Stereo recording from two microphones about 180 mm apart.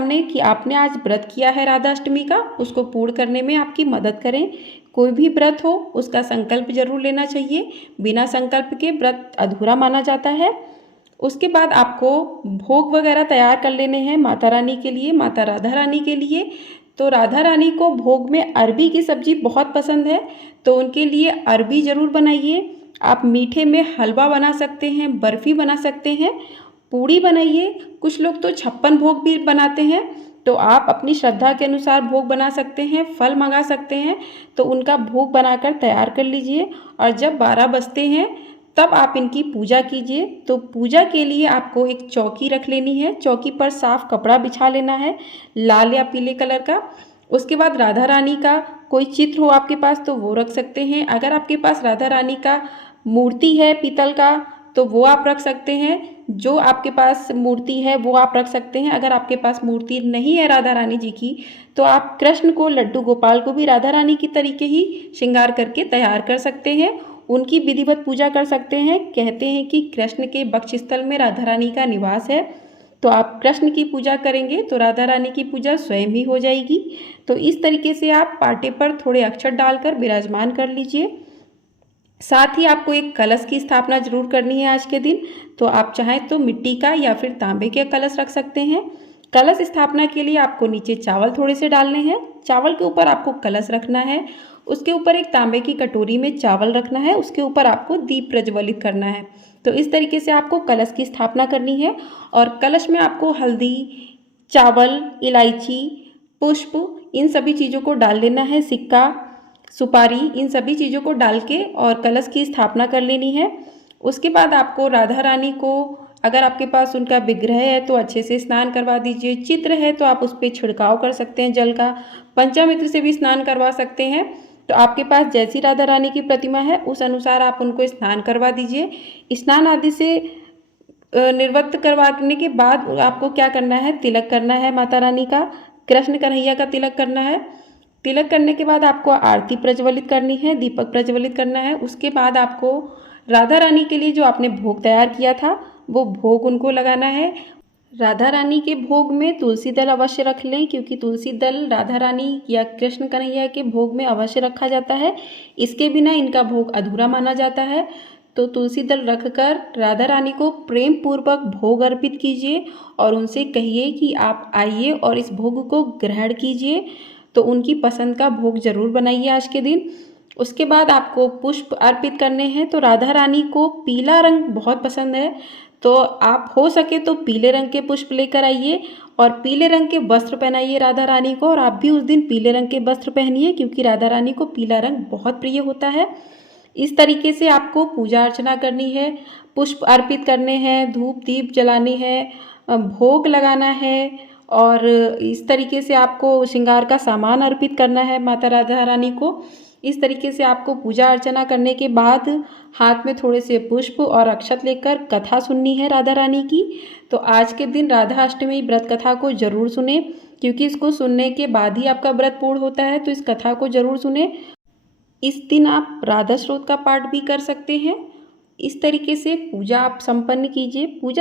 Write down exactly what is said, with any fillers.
कि आपने आज व्रत किया है राधा अष्टमी का, उसको पूर्ण करने में आपकी मदद करें। कोई भी व्रत हो उसका संकल्प जरूर लेना चाहिए, बिना संकल्प के व्रत अधूरा माना जाता है। उसके बाद आपको भोग वगैरह तैयार कर लेने हैं माता रानी के लिए, माता राधा रानी के लिए। तो राधा रानी को भोग में अरबी की सब्ज़ी बहुत पसंद है, तो उनके लिए अरबी ज़रूर बनाइए। आप मीठे में हलवा बना सकते हैं, बर्फ़ी बना सकते हैं, पूड़ी बनाइए। कुछ लोग तो छप्पन भोग भी बनाते हैं, तो आप अपनी श्रद्धा के अनुसार भोग बना सकते हैं, फल मंगा सकते हैं, तो उनका भोग बनाकर तैयार कर लीजिए। और जब बारह बजते हैं तब आप इनकी पूजा कीजिए। तो पूजा के लिए आपको एक चौकी रख लेनी है, चौकी पर साफ कपड़ा बिछा लेना है लाल या पीले कलर का। उसके बाद राधा रानी का कोई चित्र हो आपके पास तो वो रख सकते हैं। अगर आपके पास राधा रानी का मूर्ति है पीतल का तो वो आप रख सकते हैं, जो आपके पास मूर्ति है वो आप रख सकते हैं। अगर आपके पास मूर्ति नहीं है राधा रानी जी की तो आप कृष्ण को, लड्डू गोपाल को भी राधा रानी की तरीके ही श्रृंगार करके तैयार कर सकते हैं, उनकी विधिवत पूजा कर सकते हैं। कहते हैं कि कृष्ण के वक्षस्थल में राधा रानी का निवास है, तो आप कृष्ण की पूजा करेंगे तो राधा रानी की पूजा स्वयं ही हो जाएगी। तो इस तरीके से आप पाटे पर थोड़े अक्षर डालकर विराजमान कर लीजिए। साथ ही आपको एक कलश की स्थापना जरूर करनी है आज के दिन, तो आप चाहें तो मिट्टी का या फिर तांबे के कलश रख सकते हैं। कलश स्थापना के लिए आपको नीचे चावल थोड़े से डालने हैं, चावल के ऊपर आपको कलश रखना है, उसके ऊपर एक तांबे की कटोरी में चावल रखना है, उसके ऊपर आपको दीप प्रज्वलित करना है। तो इस तरीके से आपको कलश की स्थापना करनी है। और कलश में आपको हल्दी, चावल, इलायची, पुष्प, इन सभी चीज़ों को डाल लेना है, सिक्का, सुपारी, इन सभी चीज़ों को डाल के और कलश की स्थापना कर लेनी है। उसके बाद आपको राधा रानी को, अगर आपके पास उनका विग्रह है तो अच्छे से स्नान करवा दीजिए, चित्र है तो आप उस पर छिड़काव कर सकते हैं जल का, पंचामृत से भी स्नान करवा सकते हैं। तो आपके पास जैसी राधा रानी की प्रतिमा है उस अनुसार आप उनको स्नान करवा दीजिए। स्नान आदि से निर्वृत्त करवाने के बाद आपको क्या करना है, तिलक करना है माता रानी का, कृष्ण कन्हैया का तिलक करना है। तिलक करने के बाद आपको आरती प्रज्वलित करनी है, दीपक प्रज्वलित करना है। उसके बाद आपको राधा रानी के लिए जो आपने भोग तैयार किया था वो भोग उनको लगाना है। राधा रानी के भोग में तुलसी दल अवश्य रख लें, क्योंकि तुलसी दल राधा रानी या कृष्ण कन्हैया के भोग में अवश्य रखा जाता है, इसके बिना इनका भोग अधूरा माना जाता है। तो तुलसी दल रखकर राधा रानी को प्रेम पूर्वक भोग अर्पित कीजिए और उनसे कहिए कि आप आइए और इस भोग को ग्रहण कीजिए। तो उनकी पसंद का भोग जरूर बनाइए आज के दिन। उसके बाद आपको पुष्प अर्पित करने हैं। तो राधा रानी को पीला रंग बहुत पसंद है, तो आप हो सके तो पीले रंग के पुष्प लेकर आइए और पीले रंग के वस्त्र पहनाइए राधा रानी को। और आप भी उस दिन पीले रंग के वस्त्र पहनिए, क्योंकि राधा रानी को पीला रंग बहुत प्रिय होता है। इस तरीके से आपको पूजा अर्चना करनी है, पुष्प अर्पित करने हैं, धूप दीप जलाने हैं, भोग लगाना है और इस तरीके से आपको श्रृंगार का सामान अर्पित करना है माता राधा रानी को। इस तरीके से आपको पूजा अर्चना करने के बाद हाथ में थोड़े से पुष्प और अक्षत लेकर कथा सुननी है राधा रानी की। तो आज के दिन राधा अष्टमी व्रत कथा को जरूर सुने, क्योंकि इसको सुनने के बाद ही आपका व्रत पूर्ण होता है। तो इस कथा को जरूर सुने। इस दिन आप राधा स्तोत्र का पाठ भी कर सकते हैं। इस तरीके से पूजा आप संपन्न कीजिए। पूजा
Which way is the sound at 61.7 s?
30° right (ahead or behind).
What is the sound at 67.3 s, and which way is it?
A woman's voice, 25° right (ahead or behind).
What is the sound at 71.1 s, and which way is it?
A woman's voice, 30° right (ahead or behind).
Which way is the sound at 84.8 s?
25° right (ahead or behind).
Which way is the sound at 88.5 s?
25° right (ahead or behind).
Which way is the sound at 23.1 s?
30° right (ahead or behind).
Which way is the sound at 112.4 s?
25° right (ahead or behind).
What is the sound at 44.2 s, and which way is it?
A woman's voice, 25° right (ahead or behind).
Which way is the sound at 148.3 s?
30° right (ahead or behind).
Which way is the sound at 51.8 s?
30° right (ahead or behind).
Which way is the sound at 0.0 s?
25° right (ahead or behind).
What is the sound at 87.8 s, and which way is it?
A woman's voice, 35° right (ahead or behind).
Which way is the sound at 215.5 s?
25° right (ahead or behind).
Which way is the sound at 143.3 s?
35° right (ahead or behind).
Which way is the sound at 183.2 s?
25° right (ahead or behind).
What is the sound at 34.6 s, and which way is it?
A woman's voice, 30° right (ahead or behind).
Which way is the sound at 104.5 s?
30° right (ahead or behind).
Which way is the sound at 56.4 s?
30° right (ahead or behind).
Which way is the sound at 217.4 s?
35° right (ahead or behind).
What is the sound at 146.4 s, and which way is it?
Female singing, 40° right (ahead or behind).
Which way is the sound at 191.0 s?
25° right (ahead or behind).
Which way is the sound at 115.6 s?
40° right (ahead or behind).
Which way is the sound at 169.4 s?
25° right (ahead or behind).